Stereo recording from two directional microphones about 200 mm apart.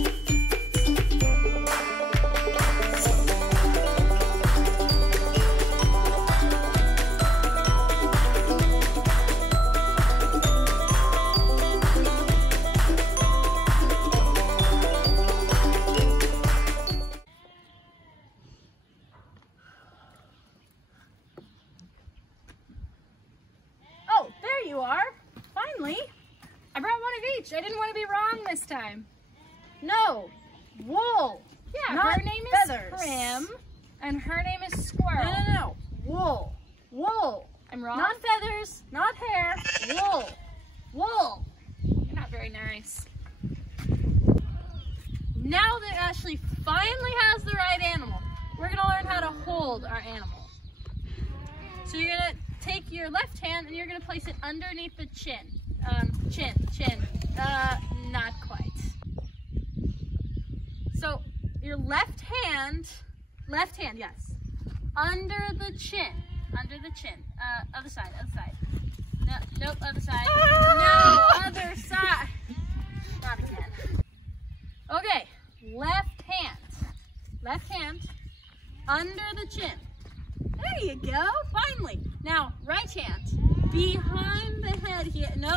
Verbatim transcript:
You are. Finally. I brought one of each. I didn't want to be wrong this time. No. Wool. Yeah, not her name feathers. Is Prim. And her name is Squirrel. No, no, no. Wool. Wool. I'm wrong. Not feathers. Not hair. Wool. Wool. You're not very nice. Now that Ashley finally has the right animal, we're going to learn how to hold our animal. So you're going to take your left hand and you're going to place it underneath the chin. Um, chin, chin. Uh, not quite. So your left hand, left hand, yes, under the chin, under the chin. Uh, other side, other side. No, nope, other side. No, other side. Not again. Okay, left hand, left hand under the chin. There you go, finally. Now, right hand, behind the head here. No,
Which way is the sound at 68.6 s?
15° left (ahead or behind).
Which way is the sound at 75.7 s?
Centre (ahead or behind).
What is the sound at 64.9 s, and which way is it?
Speech, centre (ahead or behind).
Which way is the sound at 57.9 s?
Centre (ahead or behind).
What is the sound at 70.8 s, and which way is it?
Speech, 5° left (ahead or behind).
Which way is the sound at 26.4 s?
Centre (ahead or behind).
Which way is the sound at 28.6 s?
5° left (ahead or behind).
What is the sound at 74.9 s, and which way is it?
Speech, centre (ahead or behind).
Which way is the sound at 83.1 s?
15° right (ahead or behind).